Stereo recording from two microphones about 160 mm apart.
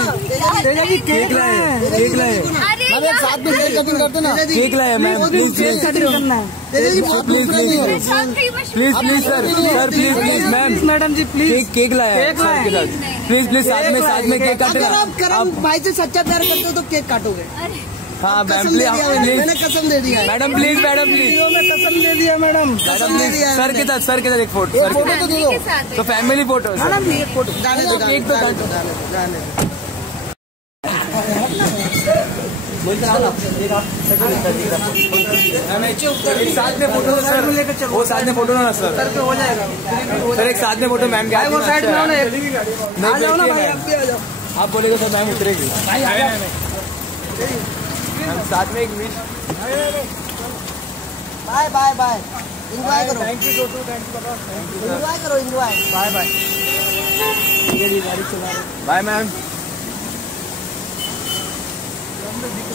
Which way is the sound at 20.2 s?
30° left (ahead or behind).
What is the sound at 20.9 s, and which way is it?
A man's voice, 35° left (ahead or behind).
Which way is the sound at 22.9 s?
35° left (ahead or behind).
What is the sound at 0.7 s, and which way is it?
Speech, 40° left (ahead or behind).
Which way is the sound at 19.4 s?
70° left (ahead or behind).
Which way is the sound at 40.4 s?
15° left (ahead or behind).